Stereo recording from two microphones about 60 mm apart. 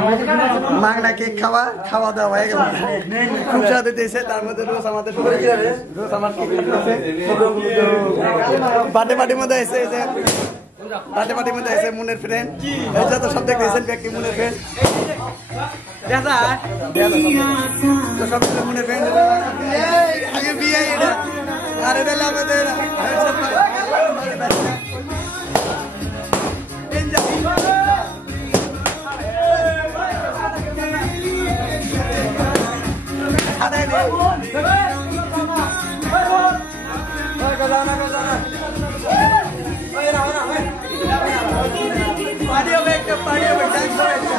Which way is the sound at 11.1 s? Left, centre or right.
Left.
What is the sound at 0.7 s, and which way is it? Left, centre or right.
A man's voice, right.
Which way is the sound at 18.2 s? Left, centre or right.
Left.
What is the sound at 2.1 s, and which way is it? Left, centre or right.
A man's voice, right.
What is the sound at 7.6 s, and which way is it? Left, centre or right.
A man's voice, right.